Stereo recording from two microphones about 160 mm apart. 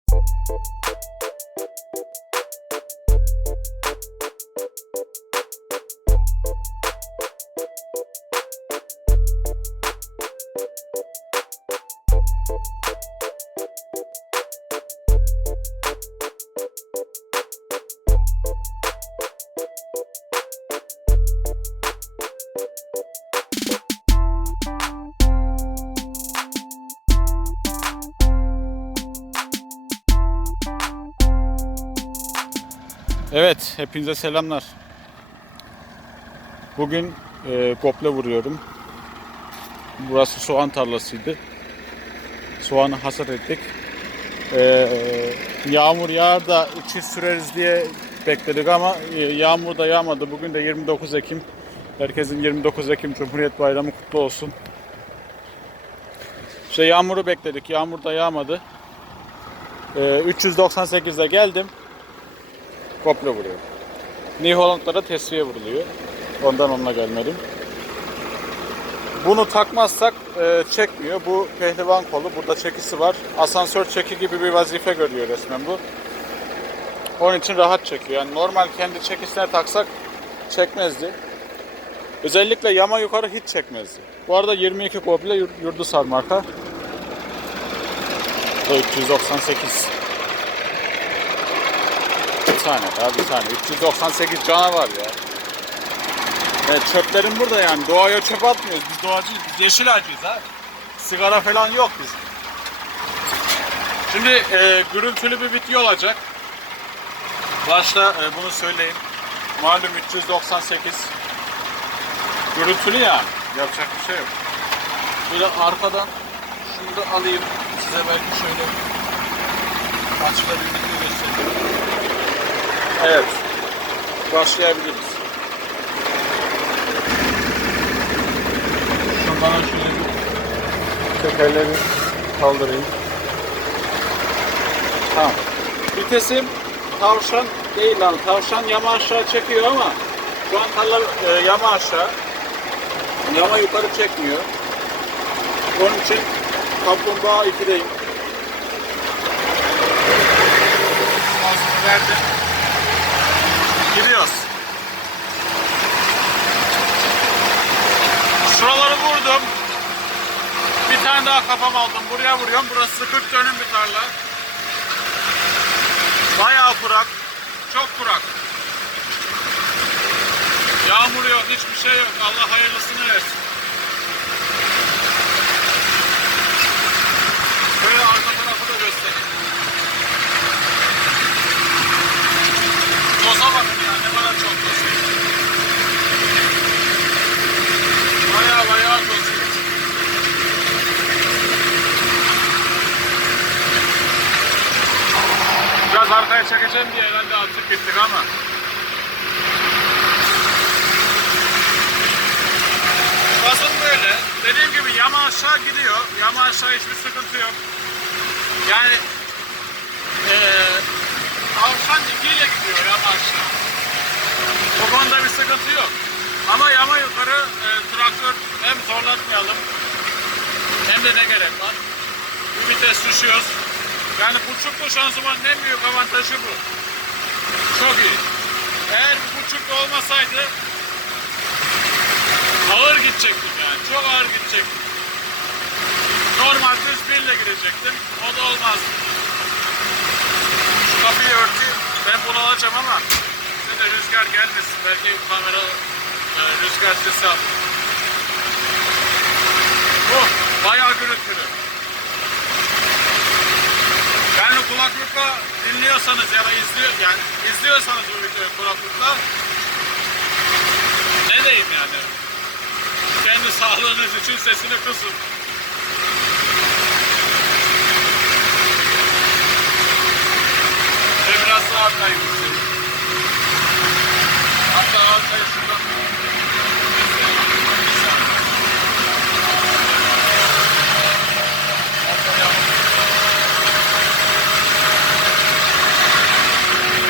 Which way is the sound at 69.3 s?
15° left (ahead or behind).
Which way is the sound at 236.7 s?
25° left (ahead or behind).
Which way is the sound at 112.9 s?
30° left (ahead or behind).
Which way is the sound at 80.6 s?
25° left (ahead or behind).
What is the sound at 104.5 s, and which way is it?
Speech, 25° left (ahead or behind).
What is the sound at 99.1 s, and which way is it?
Speech, 40° left (ahead or behind).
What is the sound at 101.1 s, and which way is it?
Speech, 30° left (ahead or behind).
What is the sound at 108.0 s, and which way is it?
Speech, 20° left (ahead or behind).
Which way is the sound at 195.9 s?
10° left (ahead or behind).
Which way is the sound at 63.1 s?
15° left (ahead or behind).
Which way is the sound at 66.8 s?
35° left (ahead or behind).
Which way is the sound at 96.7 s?
20° left (ahead or behind).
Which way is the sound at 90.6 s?
75° left (ahead or behind).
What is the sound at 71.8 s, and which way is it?
Speech, 20° left (ahead or behind).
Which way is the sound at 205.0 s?
15° left (ahead or behind).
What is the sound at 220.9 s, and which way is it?
Speech, 25° left (ahead or behind).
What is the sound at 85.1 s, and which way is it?
Speech, 5° left (ahead or behind).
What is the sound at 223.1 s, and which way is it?
Speech, 40° left (ahead or behind).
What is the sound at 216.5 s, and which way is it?
Vehicle, 20° left (ahead or behind).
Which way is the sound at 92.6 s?
30° left (ahead or behind).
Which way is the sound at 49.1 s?
30° left (ahead or behind).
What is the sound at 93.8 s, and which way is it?
Speech, 15° left (ahead or behind).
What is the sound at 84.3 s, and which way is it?
Speech, 30° left (ahead or behind).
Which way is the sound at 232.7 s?
40° left (ahead or behind).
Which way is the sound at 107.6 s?
35° left (ahead or behind).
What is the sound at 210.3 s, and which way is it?
Speech, 20° left (ahead or behind).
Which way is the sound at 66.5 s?
20° left (ahead or behind).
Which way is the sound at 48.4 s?
15° left (ahead or behind).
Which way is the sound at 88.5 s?
35° left (ahead or behind).